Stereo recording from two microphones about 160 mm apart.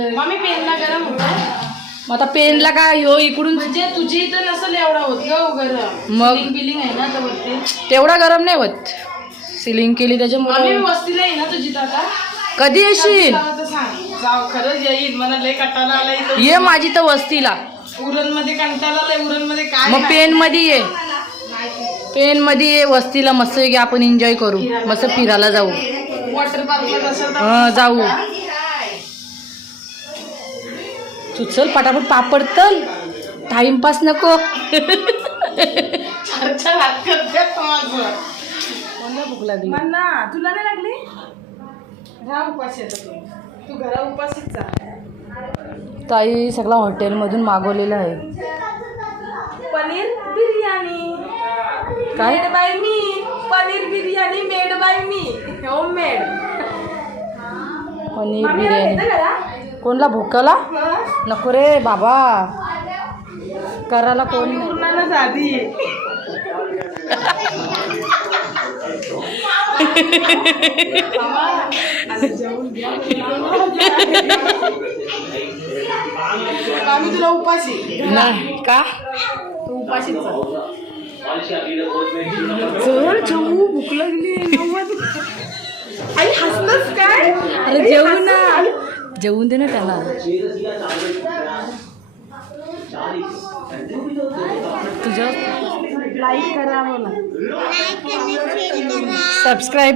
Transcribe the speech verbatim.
mummy पेनला गरम होत आता पेनला काय हो इकडून म्हणजे तुझी इथं नसेल एवढा होत ग गरम मग बिलिंग आहे ना तर वरती तेवढा गरम नाही होत सिलिंग केली त्याच्यामुळे मी वस्तीला आहे ना तुझी आता कधी येशील जाऊ खरंच येईल मला लय कंटाळा आला इथं ये माझी तर वस्तीला उरण मध्ये कंटाळा आलाय उरण मध्ये काय मग पेन मध्ये ये पेन मध्ये ये वस्तीला मस्त की आपण एन्जॉय करू मस्त फिरायला जाऊ वॉटर पार्कला जाऊ तू चल पटापट पापड तल टाइमपास नको भूक लागली ना तुला नाही लागली राहा उपाशी तू घरा उपाशीच जा ताई सगळा हॉटेलमधून मागवलेला आहे पनीर बिर्याणी काय made by me paneer biryani made by me home made paneer biryani कोणला भूकला नको रे बाबा करायला कोण नाही साधी आम्ही तुला उपाशी नाही का तू उपाशीच चल जेवू भूक लागली आई हसलंच काय अरे जेवू ना जेवून दे ना त्याला तुझं लाईक करा मला सबस्क्राईब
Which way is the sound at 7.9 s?
15° right (ahead or behind).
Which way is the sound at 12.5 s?
20° right (ahead or behind).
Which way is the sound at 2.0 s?
30° right (ahead or behind).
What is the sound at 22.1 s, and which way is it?
Speech, 30° right (ahead or behind).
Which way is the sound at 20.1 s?
10° right (ahead or behind).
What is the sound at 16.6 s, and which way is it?
A woman's voice, 10° right (ahead or behind).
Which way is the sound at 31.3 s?
35° right (ahead or behind).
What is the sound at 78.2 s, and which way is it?
A woman's voice, 45° right (ahead or behind).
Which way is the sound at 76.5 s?
10° right (ahead or behind).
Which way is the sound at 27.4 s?
10° right (ahead or behind).